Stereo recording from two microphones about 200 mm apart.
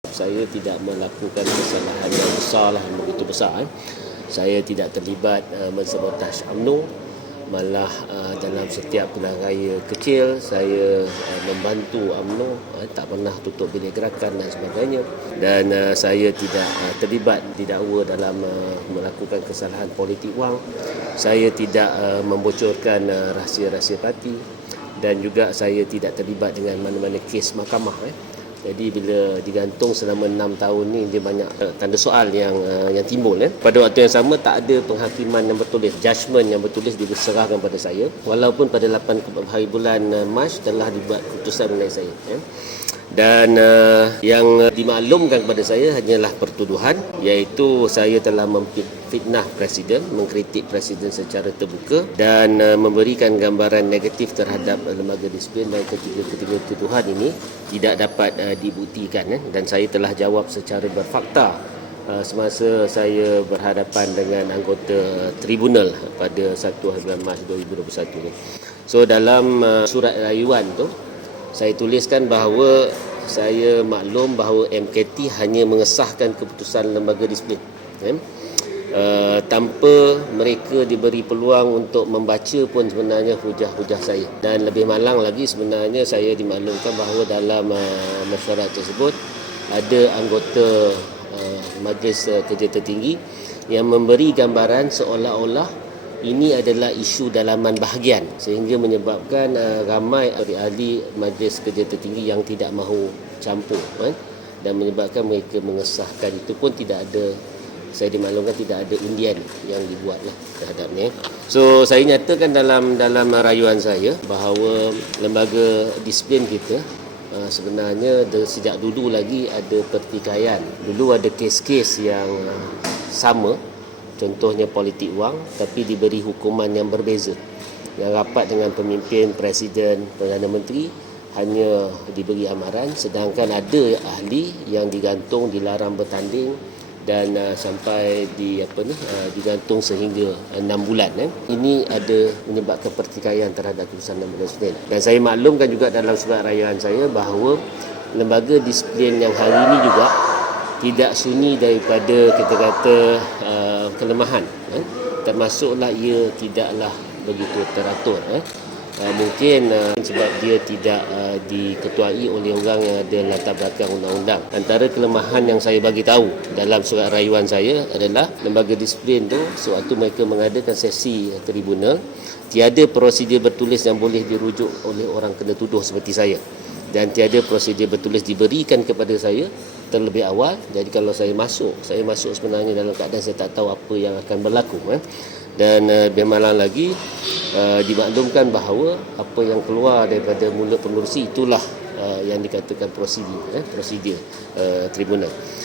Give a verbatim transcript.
Saya tidak melakukan kesalahan yang besar lah, yang begitu besar. Eh. Saya tidak terlibat uh, mensabotaj UMNO. Malah uh, dalam setiap pilihan raya kecil saya uh, membantu UMNO, uh, tak pernah tutup bilik gerakan dan sebagainya. Dan uh, saya tidak uh, terlibat, didakwa dalam uh, melakukan kesalahan politik wang. Saya tidak uh, membocorkan uh, rahsia-rahsia parti, dan juga saya tidak terlibat dengan mana-mana kes mahkamah. Eh. Jadi bila digantung selama enam tahun ni, dia banyak uh, tanda soal yang uh, yang timbul. Eh. Pada waktu yang sama tak ada penghakiman yang bertulis, judgement yang bertulis diserahkan pada saya. Walaupun pada lapan hari bulan uh, Mac telah dibuat keputusan mengenai saya. Eh. Dan uh, yang uh, dimaklumkan kepada saya hanyalah pertuduhan, iaitu saya telah memfitnah Presiden, mengkritik Presiden secara terbuka dan uh, memberikan gambaran negatif terhadap uh, lembaga disiplin, dan ketiga-ketiga tuduhan ini tidak dapat uh, dibuktikan. Eh. Dan saya telah jawab secara berfakta uh, semasa saya berhadapan dengan anggota tribunal pada satu hari bulan Mac dua ribu dua puluh satu ni. So dalam uh, surat rayuan tu saya tuliskan bahawa saya maklum bahawa M K T hanya mengesahkan keputusan lembaga disiplin, eh? uh, tanpa mereka diberi peluang untuk membaca pun sebenarnya hujah-hujah saya. Dan lebih malang lagi, sebenarnya saya dimaklumkan bahawa dalam uh, mesyuarat tersebut ada anggota uh, Majlis uh, Kerja Tertinggi yang memberi gambaran seolah-olah ini adalah isu dalaman bahagian, sehingga menyebabkan uh, ramai ahli Majlis Kerja Tertinggi yang tidak mahu campur, eh? dan menyebabkan mereka mengesahkan. Itu pun tidak ada, saya dimaklumkan tidak ada undian yang dibuatlah terhadapnya. So saya nyatakan dalam dalam rayuan saya bahawa lembaga disiplin kita uh, sebenarnya de, sejak dulu lagi ada pertikaian. Dulu ada kes-kes yang uh, sama, contohnya politik wang, tapi diberi hukuman yang berbeza. Yang rapat dengan pemimpin, Presiden, Perdana Menteri hanya diberi amaran, sedangkan ada ahli yang digantung, dilarang bertanding dan uh, sampai di apa ni uh, digantung sehingga enam bulan. Eh. Ini ada menyebabkan pertikaian terhadap keputusan lembaga disiplin. Dan saya maklumkan juga dalam surat rayuan saya bahawa lembaga disiplin yang hari ini juga tidak sunyi daripada kita kata uh, kelemahan, eh? termasuklah ia tidaklah begitu teratur. Eh? Uh, mungkin uh, sebab dia tidak uh, diketuai oleh orang yang ada latar belakang undang-undang. Antara kelemahan yang saya bagi tahu dalam surat rayuan saya adalah lembaga disiplin tu sewaktu mereka mengadakan sesi tribunal, tiada prosedur bertulis yang boleh dirujuk oleh orang kena tuduh seperti saya, dan tiada prosedur bertulis diberikan kepada saya terlebih awal. Jadi kalau saya masuk, saya masuk sebenarnya dalam keadaan saya tak tahu apa yang akan berlaku. Eh. Dan uh, lebih malang lagi, uh, dimaklumkan bahawa apa yang keluar daripada mulut pengerusi itulah uh, yang dikatakan prosedur, eh, prosedur uh, tribunal.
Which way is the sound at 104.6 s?
55° right (ahead or behind).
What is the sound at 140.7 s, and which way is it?
A man's voice, 45° right (ahead or behind).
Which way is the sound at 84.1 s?
55° right (ahead or behind).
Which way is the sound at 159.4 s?
50° right (ahead or behind).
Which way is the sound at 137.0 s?
50° right (ahead or behind).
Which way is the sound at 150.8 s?
50° right (ahead or behind).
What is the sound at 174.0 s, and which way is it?
Speech, 55° right (ahead or behind).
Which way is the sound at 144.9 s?
40° right (ahead or behind).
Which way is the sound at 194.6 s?
50° right (ahead or behind).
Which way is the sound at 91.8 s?
50° right (ahead or behind).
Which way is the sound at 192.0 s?
45° right (ahead or behind).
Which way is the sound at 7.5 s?
50° right (ahead or behind).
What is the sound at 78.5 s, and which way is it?
Mantra, 50° right (ahead or behind).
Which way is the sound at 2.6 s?
55° right (ahead or behind).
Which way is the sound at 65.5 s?
50° right (ahead or behind).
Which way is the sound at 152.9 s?
45° right (ahead or behind).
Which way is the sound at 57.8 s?
50° right (ahead or behind).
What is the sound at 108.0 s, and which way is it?
A man's voice, 55° right (ahead or behind).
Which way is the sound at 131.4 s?
35° right (ahead or behind).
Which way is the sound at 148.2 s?
45° right (ahead or behind).